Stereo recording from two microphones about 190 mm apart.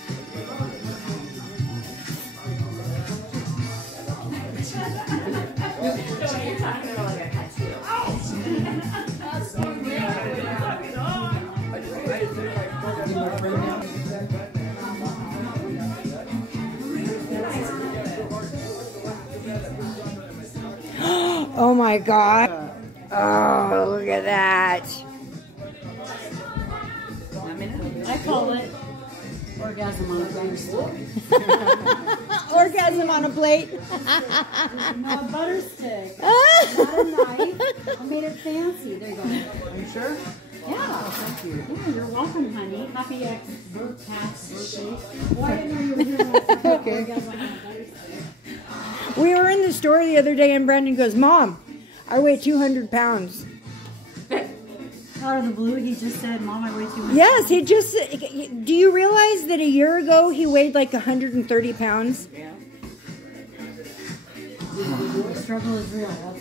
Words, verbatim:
Oh my God. Oh, look at that. I call it orgasm on a plate. Orgasm on a plate. No, a butter stick. Not a knife. I made it fancy. There you go. Are you sure? Yeah. Oh, thank you. Yeah, you're welcome, honey. Happy ex birth past birthday. Well, I didn't know you were doing that. Okay. Orgasm on a butter stick. We were in the store the other day and Brandon goes, Mom, I weigh two hundred pounds. Out of the blue, he just said, Mom, I weigh two hundred pounds. Yes, he just, do you realize that a year ago he weighed like one hundred thirty pounds? Yeah. The struggle is real.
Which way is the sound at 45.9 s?
45° left (ahead or behind).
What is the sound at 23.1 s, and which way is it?
Speech, 10° left (ahead or behind).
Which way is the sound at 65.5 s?
10° left (ahead or behind).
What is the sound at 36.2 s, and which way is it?
Snicker, 20° left (ahead or behind).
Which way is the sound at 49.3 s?
50° left (ahead or behind).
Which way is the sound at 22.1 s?
40° left (ahead or behind).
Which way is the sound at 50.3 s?
30° left (ahead or behind).